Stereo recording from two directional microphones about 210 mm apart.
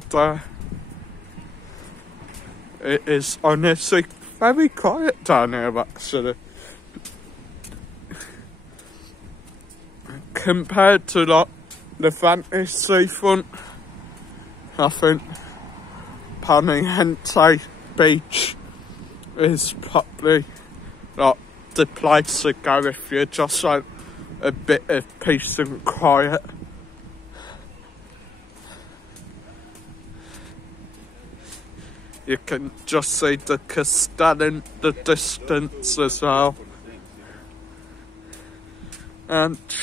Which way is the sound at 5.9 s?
20° left (ahead or behind).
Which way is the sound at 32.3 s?
Centre (ahead or behind).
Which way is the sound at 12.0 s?
15° right (ahead or behind).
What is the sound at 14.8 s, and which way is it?
Speech, 20° left (ahead or behind).